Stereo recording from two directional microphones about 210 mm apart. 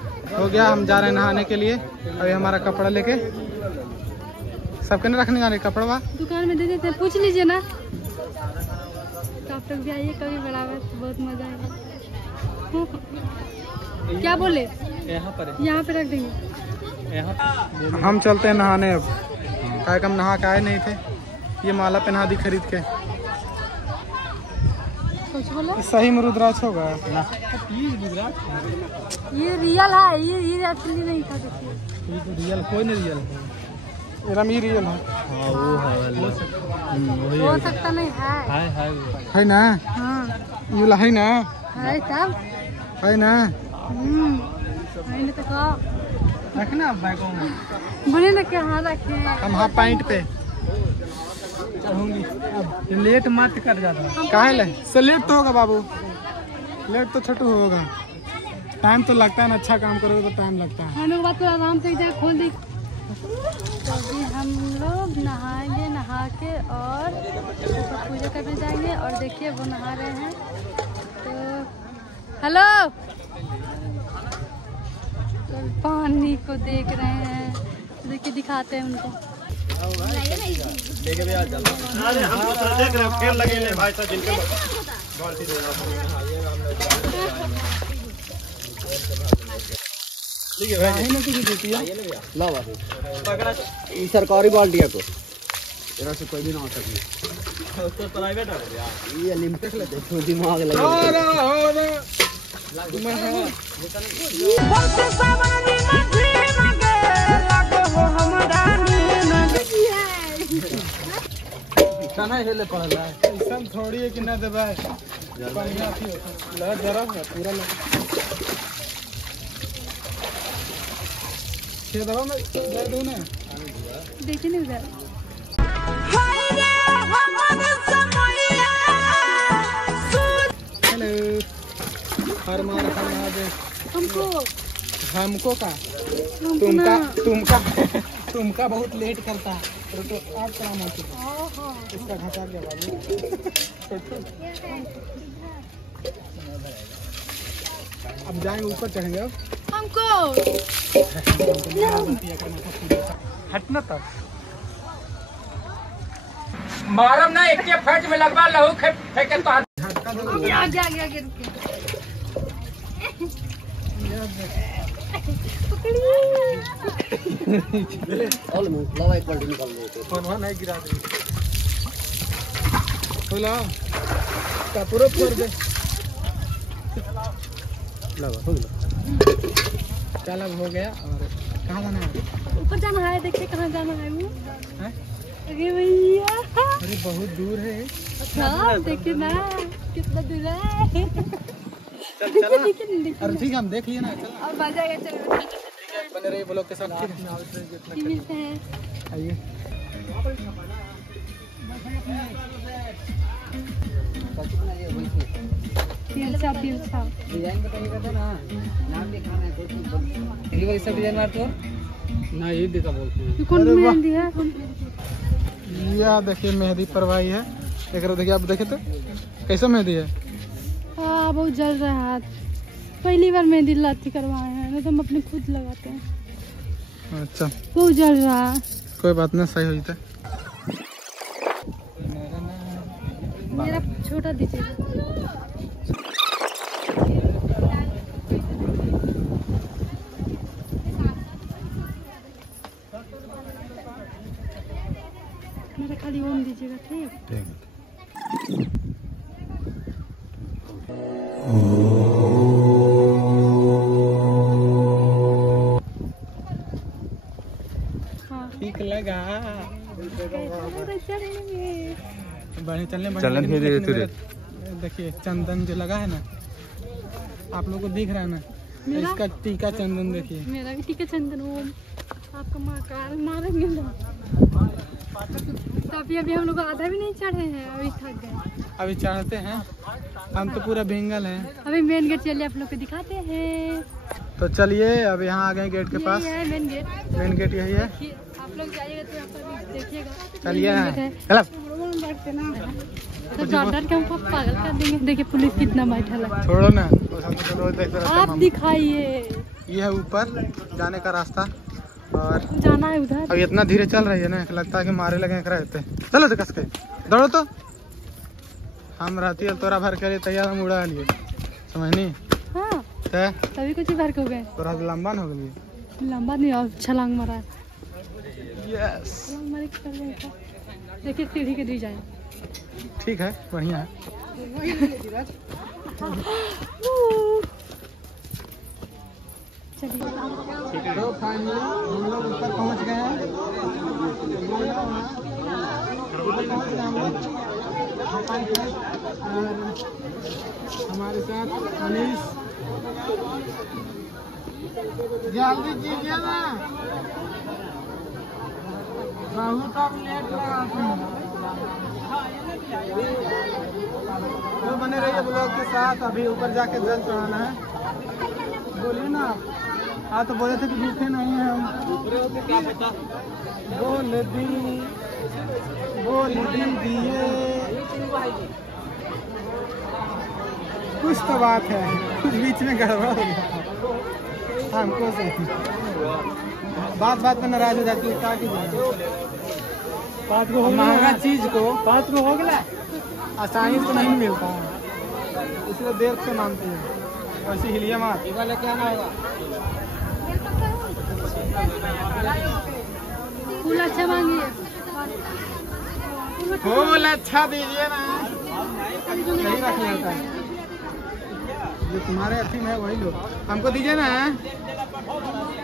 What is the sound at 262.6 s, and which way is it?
A man's voice, 5° right (ahead or behind).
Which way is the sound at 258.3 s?
Centre (ahead or behind).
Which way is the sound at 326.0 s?
5° right (ahead or behind).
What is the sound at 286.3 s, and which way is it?
Speech, centre (ahead or behind).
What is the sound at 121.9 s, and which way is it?
Speech, centre (ahead or behind).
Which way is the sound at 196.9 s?
40° right (ahead or behind).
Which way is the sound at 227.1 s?
Centre (ahead or behind).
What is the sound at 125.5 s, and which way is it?
Music, centre (ahead or behind).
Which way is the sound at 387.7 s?
5° right (ahead or behind).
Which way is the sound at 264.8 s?
Centre (ahead or behind).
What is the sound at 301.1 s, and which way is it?
Speech, 5° left (ahead or behind).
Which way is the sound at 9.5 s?
5° right (ahead or behind).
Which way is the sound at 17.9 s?
10° right (ahead or behind).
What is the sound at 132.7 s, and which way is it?
Speech, 10° right (ahead or behind).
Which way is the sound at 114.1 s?
Centre (ahead or behind).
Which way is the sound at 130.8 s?
5° right (ahead or behind).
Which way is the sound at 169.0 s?
45° right (ahead or behind).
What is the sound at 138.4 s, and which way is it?
Speech, 40° right (ahead or behind).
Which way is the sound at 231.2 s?
Centre (ahead or behind).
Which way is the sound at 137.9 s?
30° right (ahead or behind).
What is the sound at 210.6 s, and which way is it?
Speech, 50° right (ahead or behind).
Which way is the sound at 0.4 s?
Centre (ahead or behind).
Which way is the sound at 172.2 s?
Centre (ahead or behind).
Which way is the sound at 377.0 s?
10° right (ahead or behind).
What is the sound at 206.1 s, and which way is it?
Speech, 5° right (ahead or behind).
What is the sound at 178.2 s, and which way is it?
Speech, 15° left (ahead or behind).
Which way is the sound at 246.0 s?
Centre (ahead or behind).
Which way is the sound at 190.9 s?
Centre (ahead or behind).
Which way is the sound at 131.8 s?
10° right (ahead or behind).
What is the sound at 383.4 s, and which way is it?
Speech, 10° right (ahead or behind).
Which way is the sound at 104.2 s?
Centre (ahead or behind).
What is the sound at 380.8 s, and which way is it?
A man's voice, 10° right (ahead or behind).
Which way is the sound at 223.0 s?
Centre (ahead or behind).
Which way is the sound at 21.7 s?
Centre (ahead or behind).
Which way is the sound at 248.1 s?
Centre (ahead or behind).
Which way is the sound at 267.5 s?
5° right (ahead or behind).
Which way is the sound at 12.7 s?
5° right (ahead or behind).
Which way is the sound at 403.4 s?
Centre (ahead or behind).